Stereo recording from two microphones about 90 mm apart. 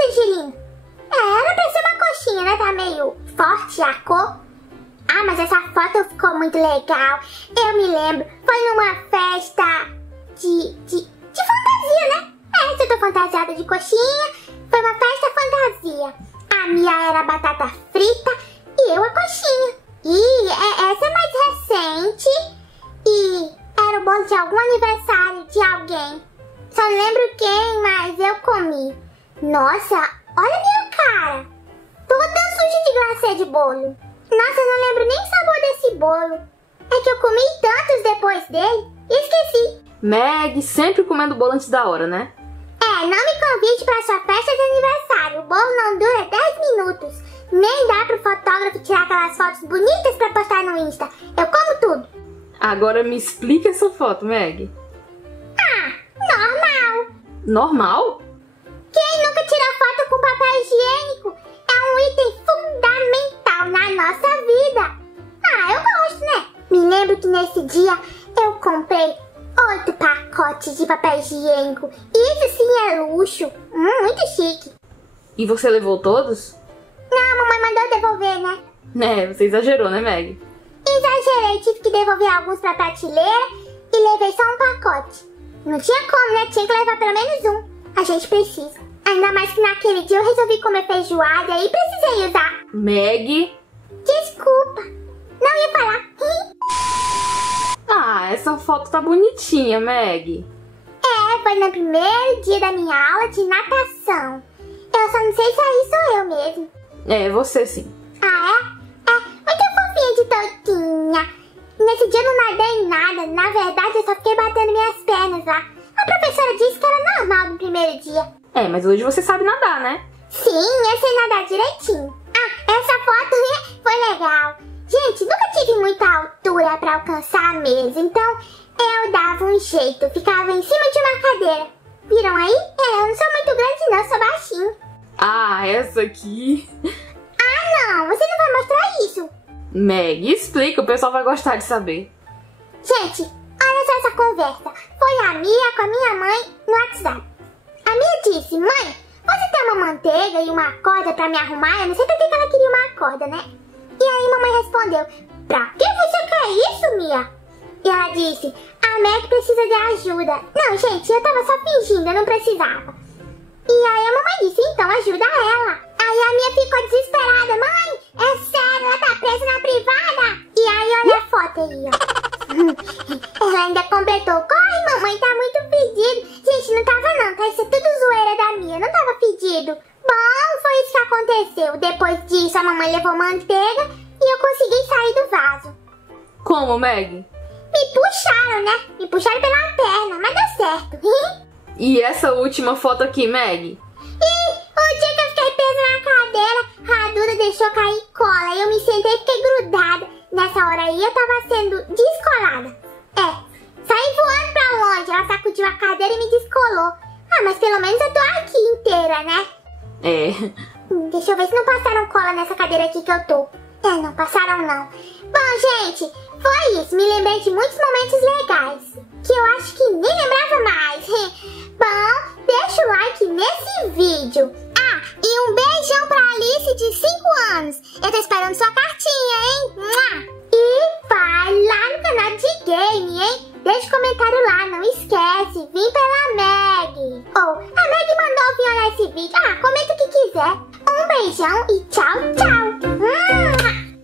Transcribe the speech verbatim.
Gergelim? É, era pra ser uma coxinha, né? Tá meio forte a cor. Ah, mas essa foto ficou muito legal. Eu me lembro, foi numa festa de, de, de fantasia, né? É, se eu tô fantasiada de coxinha, foi uma festa fantasia. A Mia era a batata frita e eu a coxinha. E essa é mais recente e era o bolo de algum aniversário de alguém. Só não lembro quem, mas eu comi. Nossa, olha a minha cara. Toda suja de glacê de bolo. Nossa, eu não lembro nem o sabor desse bolo. É que eu comi tantos depois dele e esqueci. Meg, sempre comendo bolo antes da hora, né? É, não me convide pra sua festa de aniversário. O bolo não dura dez minutos. Nem dá pro fotógrafo tirar aquelas fotos bonitas pra postar no Insta. Eu como tudo. Agora me explica essa foto, Meg. Ah, normal. Normal? Quem nunca tira foto com papel higiênico? É um item fundamental na nossa vida. Ah, eu gosto, né? Me lembro que nesse dia eu comprei oito pacotes de papel higiênico. Isso sim é luxo. Hum, muito chique. E você levou todos? Não, a mamãe mandou devolver, né? É, você exagerou, né, Meg? Exagerei, tive que devolver alguns pra prateleira e levei só um pacote. Não tinha como, né? Tinha que levar pelo menos um. A gente precisa. Ainda mais que naquele dia eu resolvi comer feijoada e precisei usar. Meg? Desculpa. Não ia falar. Ah, essa foto tá bonitinha, Meg. É, foi no primeiro dia da minha aula de natação. Eu só não sei se aí sou eu mesmo. É, você sim. Ah, é? É, muito fofinha de touquinha. Nesse dia eu não nadei nada. Na verdade, eu só fiquei batendo minhas pernas lá. A professora disse que era normal no primeiro dia. É, mas hoje você sabe nadar, né? Sim, eu sei nadar direitinho. Ah, essa foto foi legal. Gente, nunca tive muita altura pra alcançar a mesa, então eu dava um jeito. Ficava em cima de uma cadeira. Viram aí? É, eu não sou muito grande não, sou baixinho. Ah, essa aqui... Ah, não, você não vai mostrar isso. Meg, explica, o pessoal vai gostar de saber. Gente, olha só essa conversa. Foi a Mia com a minha mãe no WhatsApp. A Mia disse, mãe, você tem uma manteiga e uma corda pra me arrumar? Eu não sei pra que ela queria uma corda, né? E aí mamãe respondeu, pra que você quer isso, Mia? E ela disse, a Meg precisa de ajuda. Não, gente, eu tava só fingindo, eu não precisava. E aí a mamãe disse, então ajuda ela. Aí a Mia ficou desesperada, mãe, é sério, ela tá presa na privada. E aí olha a foto aí, ó. Ela ainda completou, corre mamãe, tá muito fedido. Gente, não tava não, tá? Isso é tudo zoeira da Mia, não tava fedido. Bom, foi isso que aconteceu. Depois disso a mamãe levou manteiga e eu consegui sair do vaso. Como, Meg? Me puxaram, né? Me puxaram pela perna, mas deu certo. E essa última foto aqui, Meg? E o dia que eu fiquei presa na cadeira, a Duda deixou cair cola. Eu me sentei e fiquei grudada. Nessa hora aí eu tava sendo descolada. É, saí voando pra longe. Ela sacudiu a cadeira e me descolou. Ah, mas pelo menos eu tô aqui inteira, né? É. Hum, deixa eu ver se não passaram cola nessa cadeira aqui que eu tô. É, não passaram não. Bom, gente, foi isso. Me lembrei de muitos momentos legais, que eu acho que nem lembrava mais. Bom, deixa o like nesse vídeo. Ah, e um beijão pra Alice de cinco anos. Eu tô esperando sua cartinha, hein? E vai lá no canal de game, hein? Deixa um comentário lá, não esquece. Vim pela Meg. Ou, oh, a Meg mandou vir olhar esse vídeo. Ah, comenta o que quiser. Um beijão e tchau, tchau. Hum.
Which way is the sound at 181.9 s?
Centre (ahead or behind).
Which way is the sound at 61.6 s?
5° left (ahead or behind).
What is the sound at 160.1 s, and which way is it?
A child's voice, 20° left (ahead or behind).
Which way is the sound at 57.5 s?
10° left (ahead or behind).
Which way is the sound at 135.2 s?
20° left (ahead or behind).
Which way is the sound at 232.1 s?
5° left (ahead or behind).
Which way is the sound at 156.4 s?
10° left (ahead or behind).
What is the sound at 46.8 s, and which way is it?
A child's voice, centre (ahead or behind).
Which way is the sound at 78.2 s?
5° left (ahead or behind).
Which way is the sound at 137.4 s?
5° left (ahead or behind).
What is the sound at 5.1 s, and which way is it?
A child's voice, centre (ahead or behind).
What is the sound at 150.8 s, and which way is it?
A woman's voice, 15° left (ahead or behind).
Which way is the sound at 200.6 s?
5° left (ahead or behind).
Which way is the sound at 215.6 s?
Centre (ahead or behind).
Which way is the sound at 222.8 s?
10° left (ahead or behind).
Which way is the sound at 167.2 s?
45° left (ahead or behind).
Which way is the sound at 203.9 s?
5° left (ahead or behind).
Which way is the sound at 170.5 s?
Centre (ahead or behind).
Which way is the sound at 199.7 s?
Centre (ahead or behind).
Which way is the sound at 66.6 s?
5° left (ahead or behind).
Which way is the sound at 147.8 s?
35° left (ahead or behind).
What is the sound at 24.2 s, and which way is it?
A child's voice, 5° left (ahead or behind).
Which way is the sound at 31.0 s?
25° left (ahead or behind).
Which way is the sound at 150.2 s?
35° left (ahead or behind).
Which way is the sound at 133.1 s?
5° left (ahead or behind).